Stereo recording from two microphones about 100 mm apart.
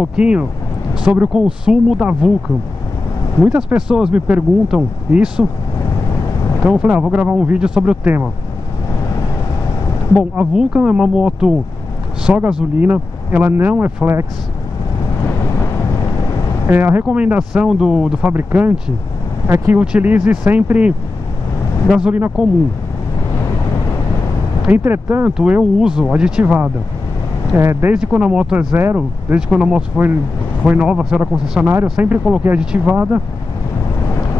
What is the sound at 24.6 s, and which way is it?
Speech, 20° right (ahead or behind).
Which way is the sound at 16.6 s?
20° right (ahead or behind).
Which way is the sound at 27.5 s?
25° right (ahead or behind).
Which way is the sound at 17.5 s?
5° right (ahead or behind).